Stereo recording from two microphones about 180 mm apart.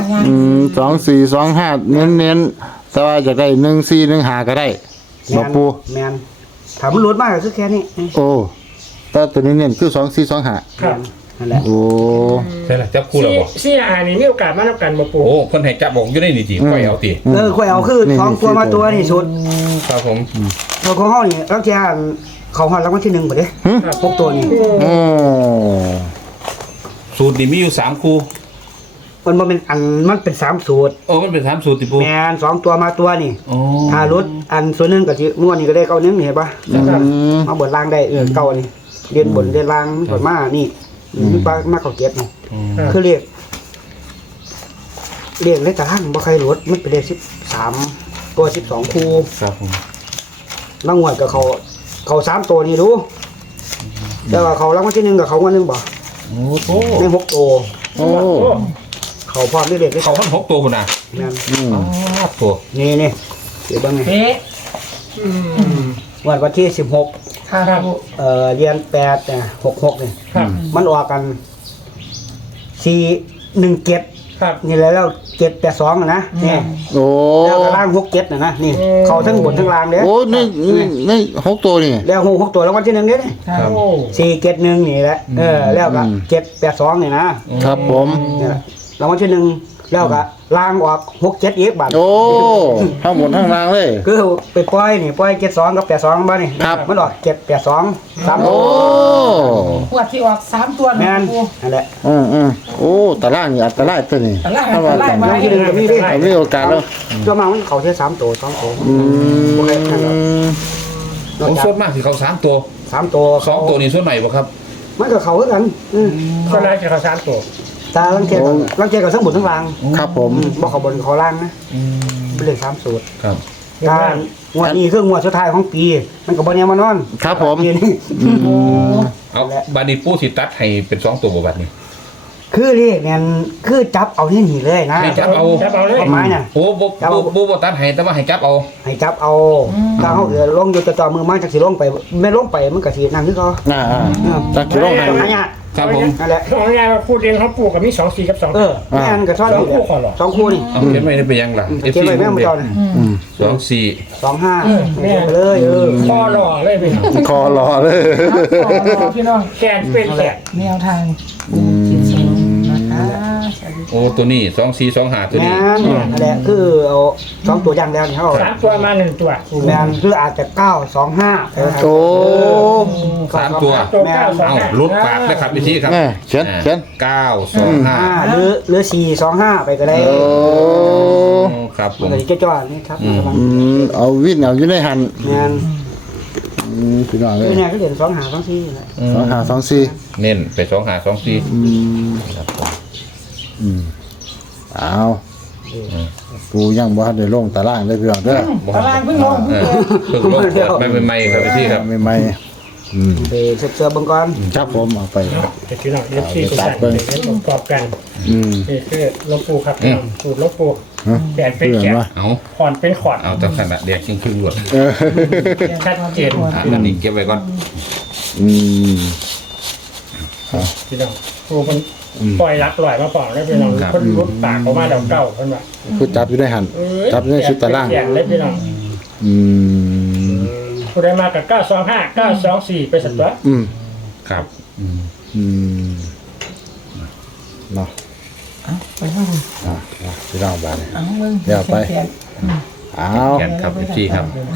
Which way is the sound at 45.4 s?
20° left (ahead or behind).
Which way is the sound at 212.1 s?
65° right (ahead or behind).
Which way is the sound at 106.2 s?
5° left (ahead or behind).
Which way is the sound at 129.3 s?
70° right (ahead or behind).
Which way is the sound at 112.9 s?
20° left (ahead or behind).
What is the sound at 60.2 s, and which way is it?
Speech, 45° right (ahead or behind).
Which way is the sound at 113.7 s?
65° right (ahead or behind).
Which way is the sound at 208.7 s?
60° right (ahead or behind).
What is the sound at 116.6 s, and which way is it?
Speech, 65° right (ahead or behind).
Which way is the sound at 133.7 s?
15° left (ahead or behind).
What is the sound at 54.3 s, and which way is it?
Speech, 25° left (ahead or behind).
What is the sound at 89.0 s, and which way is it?
Speech, 20° left (ahead or behind).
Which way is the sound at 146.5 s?
60° right (ahead or behind).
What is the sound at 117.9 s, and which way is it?
Speech, 15° left (ahead or behind).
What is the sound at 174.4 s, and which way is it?
Speech, 60° right (ahead or behind).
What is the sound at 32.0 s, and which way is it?
Speech, 15° left (ahead or behind).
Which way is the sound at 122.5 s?
20° left (ahead or behind).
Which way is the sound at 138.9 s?
20° left (ahead or behind).